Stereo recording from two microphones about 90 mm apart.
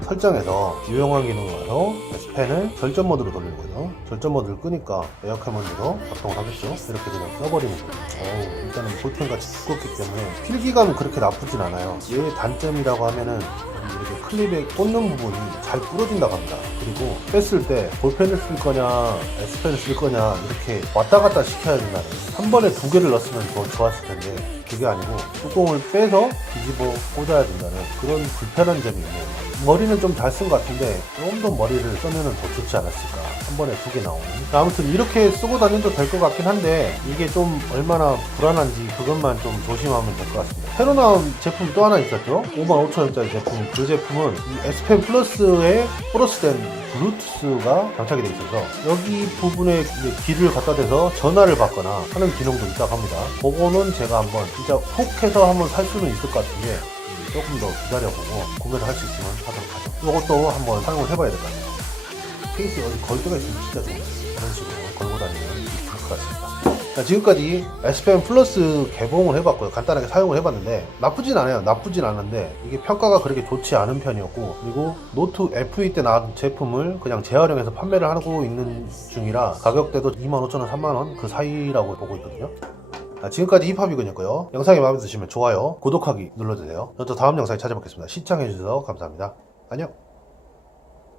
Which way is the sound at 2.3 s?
25° right (ahead or behind).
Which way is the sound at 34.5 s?
15° right (ahead or behind).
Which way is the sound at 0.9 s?
25° right (ahead or behind).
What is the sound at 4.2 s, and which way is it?
Speech, 30° right (ahead or behind).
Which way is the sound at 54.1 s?
15° right (ahead or behind).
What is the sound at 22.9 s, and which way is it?
Speech, 25° right (ahead or behind).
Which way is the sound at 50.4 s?
10° right (ahead or behind).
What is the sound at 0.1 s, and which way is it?
Speech, 40° right (ahead or behind).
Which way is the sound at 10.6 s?
30° right (ahead or behind).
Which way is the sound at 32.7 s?
20° right (ahead or behind).